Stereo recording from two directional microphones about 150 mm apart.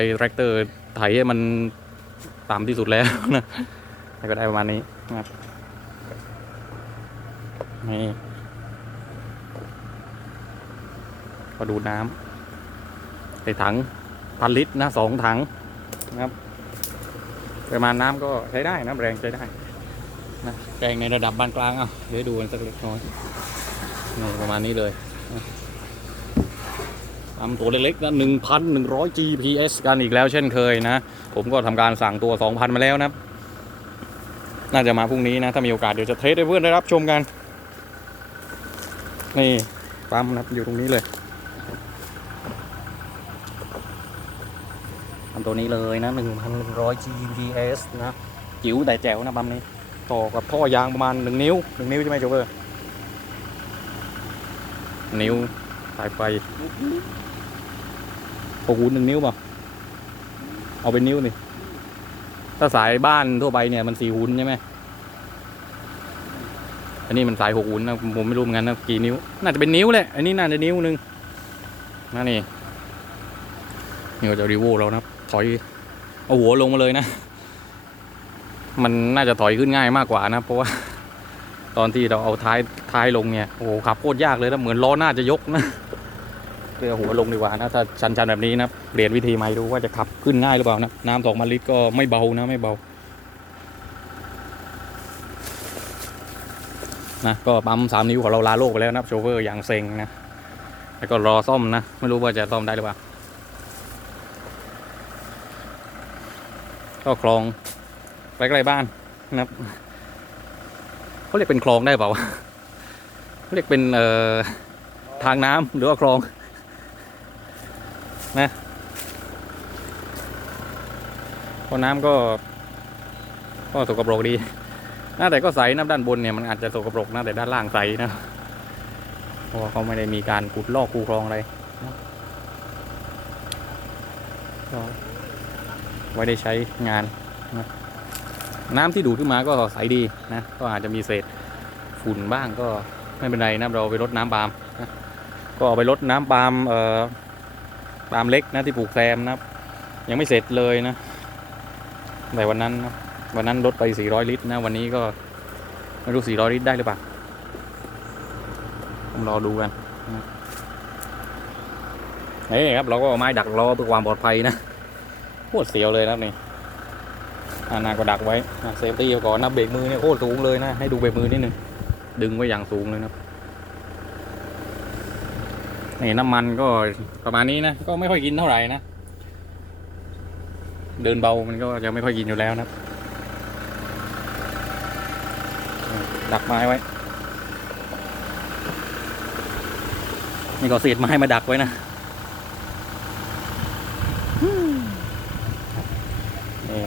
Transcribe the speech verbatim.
แทรกเตอร์ไถมันต่ำที่สุดแล้วนะก็ได้ประมาณนี้นะครับนี่ก็ดูน้ำใส่ถังพันลิตรนะสองถังนะครับประมาณน้ำก็ใช้ได้นะแรงใช้ได้นะแรงในระดับปานกลางเอาเดี๋ยวดูกันสักเล็กน้อยนี่ประมาณนี้เลยทำตัวเล็กๆนะ หนึ่งพันหนึ่งร้อย จี พี เอส กันอีกแล้วเช่นเคยนะผมก็ทำการสั่งตัว สองพัน มาแล้วนะน่าจะมาพรุ่งนี้นะถ้ามีโอกาสเดี๋ยวจะเทสให้เพื่อนได้รับชมกันนี่ปั๊มนะอยู่ตรงนี้เลยทำตัวนี้เลยนะ หนึ่งพันหนึ่งร้อย จี พี เอส นะจิ๋วแต่แจ๋วนะปั๊มนี้ต่อกับท่อยางประมาณหนึ่งนิ้วหนึ่งนิ้วใช่ไหมโจเบอร์นิ้วสายไฟโอ้โหหนึ่งนิ้วเปล่าเอาเป็นนิ้วนี่ถ้าสายบ้านทั่วไปเนี่ยมันสี่หุ่นใช่ไหมอันนี้มันสายหกหุ่นนะผมไม่รู้เหมือนกันนะกี่นิ้วน่าจะเป็นนิ้วแหละอันนี้น่าจะนิ้วนึงนั่นนี่นี่ก็จะรีโวเรานะถอยเอาหัวลงมาเลยนะมันน่าจะถอยขึ้นง่ายมากกว่านะเพราะว่าตอนที่เราเอาท้ายท้ายลงเนี่ยโอ้โหขับโคตรยากเลยนะเหมือนล้อหน้าจะยกนะเรือหัวลงดีกว่านะถ้าชันๆแบบนี้นะเปลี่ยนวิธีใหม่ดูว่าจะขับขึ้นง่ายหรือเปล่านะน้ำสองพันลิตรก็ไม่เบานะไม่เบานะก็ปั๊มสามนิ้วของเราลาโลกไปแล้วนะโชเฟอร์อย่างเซ็งนะแล้วก็รอซ่อมนะไม่รู้ว่าจะซ่อมได้หรือเปล่าก็คลองใกล้ๆบ้านนะครับเขาเรียกเป็นคลองได้เปล่าเขาเรียกเป็นเอ่อทางน้ำหรือว่าคลองนะเพราะน้ำก็ก็สกปรกดีนะแต่ก็ใสน้ำด้านบนเนี่ยมันอาจจะสกปรกนะแต่ด้านล่างใสนะเพราะว่าเขาไม่ได้มีการขุดลอกคูคลองอะไรก็ไว้ได้ใช้งานนะน้ำที่ดูดขึ้นมาก็ใสดีนะก็อาจจะมีเศษฝุ่นบ้างก็ไม่เป็นไรนะเราไปรดน้ำปาล์มนะก็เอาไปรดน้ำปาล์มเอ่อปาล์มเล็กนะที่ปลูกแซมนะยังไม่เสร็จเลยนะแต่วันนั้นนะวันนั้นรดไปสี่ร้อยลิตรนะวันนี้ก็ไม่รู้สี่ร้อยลิตรได้หรือเปล่าผมรอดูกันนะนี่ครับเราก็เอาไม้ดักรอเพื่อความปลอดภัยนะโคตรเสียวเลยนะนี่นาก็ดักไว้เซฟตี้ก่อนนะเบรกมือเนี่ยโคตรสูงเลยนะให้ดูเบรกมือนิดนึงดึงไว้อย่างสูงเลยนะนี่น้ำมันก็ประมาณนี้นะก็ไม่ค่อยกินเท่าไหร่นะเดินเบามันก็จะไม่ค่อยกินอยู่แล้วนะดักไม้ไว้นี่ก็เศษไม้มาดักไว้นะนี่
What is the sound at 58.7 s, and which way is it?
Speech, 30° left (ahead or behind).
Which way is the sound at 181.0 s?
25° right (ahead or behind).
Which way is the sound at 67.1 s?
10° left (ahead or behind).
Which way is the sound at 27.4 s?
50° right (ahead or behind).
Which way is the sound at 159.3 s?
30° left (ahead or behind).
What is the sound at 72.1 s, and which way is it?
Speech, centre (ahead or behind).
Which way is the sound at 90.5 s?
35° left (ahead or behind).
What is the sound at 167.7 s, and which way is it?
Speech, 10° left (ahead or behind).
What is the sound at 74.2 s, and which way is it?
Speech, 90° left.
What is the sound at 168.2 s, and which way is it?
Speech, 25° left (ahead or behind).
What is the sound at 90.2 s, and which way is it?
Speech, 15° left (ahead or behind).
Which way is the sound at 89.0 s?
5° left (ahead or behind).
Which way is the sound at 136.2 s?
10° left (ahead or behind).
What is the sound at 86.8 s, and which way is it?
Speech, 15° right (ahead or behind).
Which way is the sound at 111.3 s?
10° left (ahead or behind).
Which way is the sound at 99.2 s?
5° left (ahead or behind).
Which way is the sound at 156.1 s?
5° left (ahead or behind).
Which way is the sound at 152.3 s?
5° right (ahead or behind).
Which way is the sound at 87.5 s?
25° right (ahead or behind).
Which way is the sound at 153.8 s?
20° left (ahead or behind).